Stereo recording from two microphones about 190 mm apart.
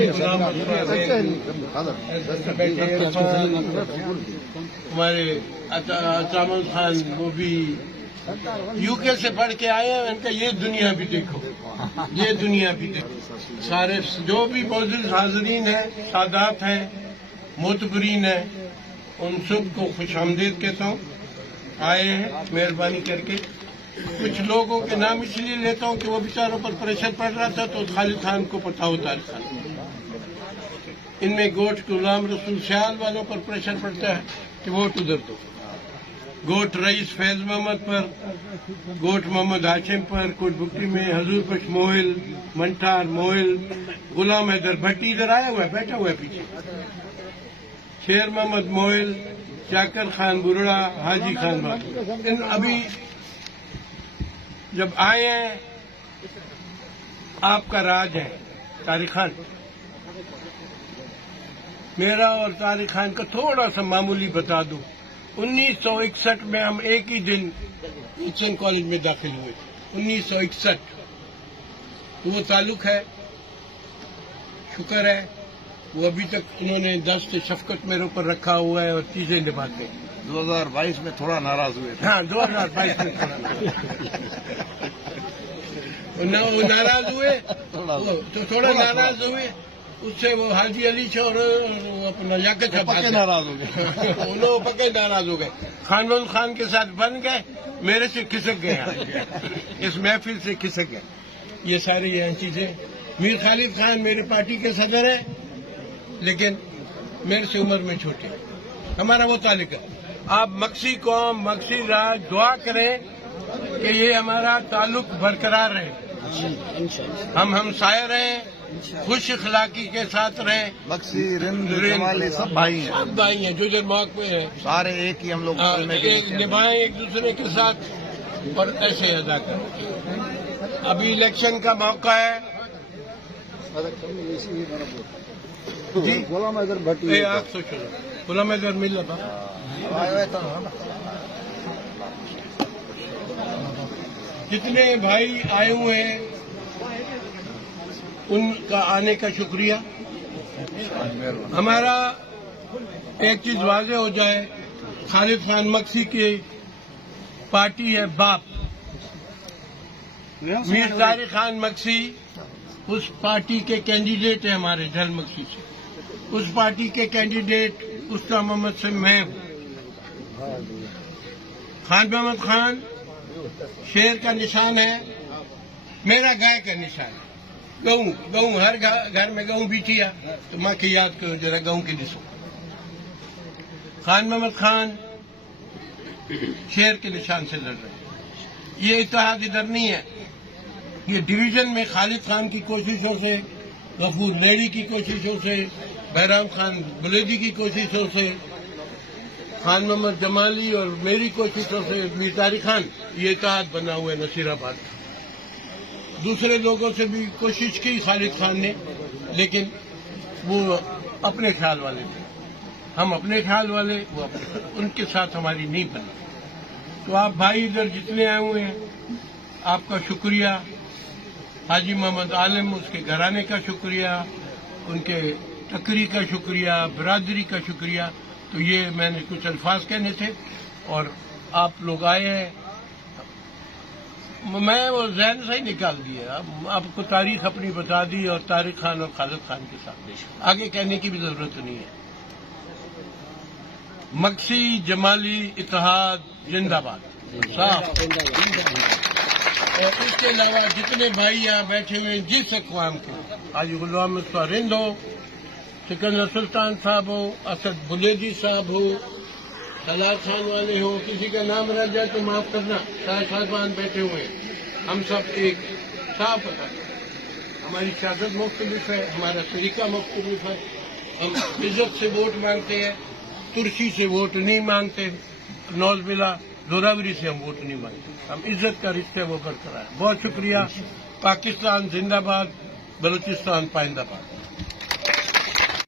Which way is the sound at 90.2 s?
55° right (ahead or behind).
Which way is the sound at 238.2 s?
10° right (ahead or behind).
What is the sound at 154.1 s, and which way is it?
A man's voice, 35° right (ahead or behind).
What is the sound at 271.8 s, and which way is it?
Speech, 50° right (ahead or behind).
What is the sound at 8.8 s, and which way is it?
A man's voice, centre (ahead or behind).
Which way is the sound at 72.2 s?
55° right (ahead or behind).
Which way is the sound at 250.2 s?
55° right (ahead or behind).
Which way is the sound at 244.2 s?
10° right (ahead or behind).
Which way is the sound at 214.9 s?
10° right (ahead or behind).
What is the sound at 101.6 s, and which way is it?
A man's voice, 40° left (ahead or behind).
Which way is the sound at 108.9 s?
65° left (ahead or behind).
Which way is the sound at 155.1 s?
55° right (ahead or behind).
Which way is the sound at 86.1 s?
55° right (ahead or behind).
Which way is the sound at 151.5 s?
Centre (ahead or behind).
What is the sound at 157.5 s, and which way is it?
A man's voice, 10° right (ahead or behind).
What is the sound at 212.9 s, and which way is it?
A man's voice, 10° right (ahead or behind).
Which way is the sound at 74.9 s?
55° right (ahead or behind).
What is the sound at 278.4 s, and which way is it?
A man's voice, 10° right (ahead or behind).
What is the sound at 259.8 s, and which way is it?
A man's voice, 45° left (ahead or behind).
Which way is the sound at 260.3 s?
35° left (ahead or behind).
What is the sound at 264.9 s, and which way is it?
A man's voice, centre (ahead or behind).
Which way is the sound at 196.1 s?
60° left (ahead or behind).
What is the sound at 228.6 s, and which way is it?
A man's voice, 10° right (ahead or behind).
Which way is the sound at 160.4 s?
55° left (ahead or behind).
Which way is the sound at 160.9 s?
10° right (ahead or behind).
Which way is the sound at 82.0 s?
10° right (ahead or behind).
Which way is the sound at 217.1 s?
10° right (ahead or behind).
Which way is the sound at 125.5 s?
30° right (ahead or behind).